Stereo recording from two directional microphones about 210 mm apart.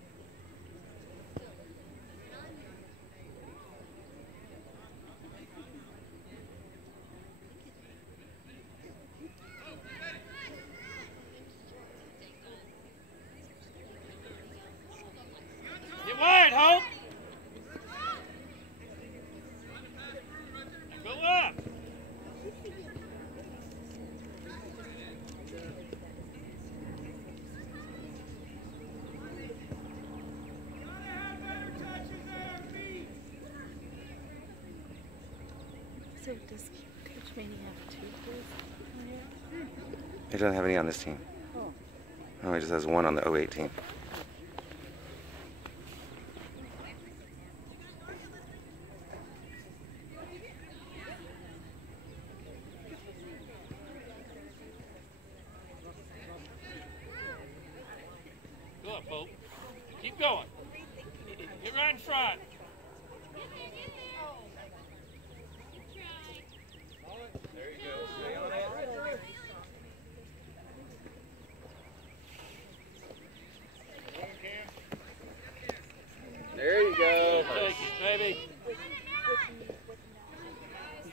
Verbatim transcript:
So does Coach Maney have two players on here? He doesn't have any on this team. Oh. No, he just has one on the oh eight team. Go up, Pope. Keep going. Get right in front. There you go. Take it, baby.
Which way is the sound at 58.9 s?
30° left (ahead or behind).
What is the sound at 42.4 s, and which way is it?
Speech, centre (ahead or behind).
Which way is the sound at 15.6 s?
20° left (ahead or behind).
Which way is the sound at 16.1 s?
35° left (ahead or behind).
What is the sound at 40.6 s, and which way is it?
Speech, centre (ahead or behind).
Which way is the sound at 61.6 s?
30° left (ahead or behind).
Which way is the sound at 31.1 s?
20° left (ahead or behind).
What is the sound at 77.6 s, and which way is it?
Music, 30° left (ahead or behind).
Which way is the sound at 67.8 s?
45° right (ahead or behind).